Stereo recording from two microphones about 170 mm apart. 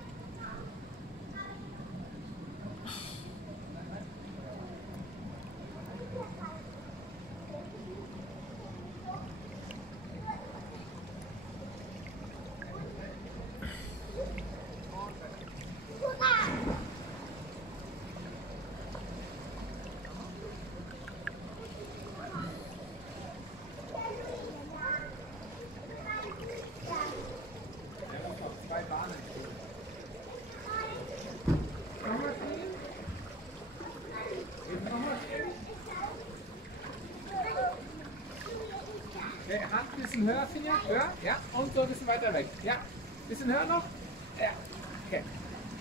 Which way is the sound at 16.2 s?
25° left (ahead or behind).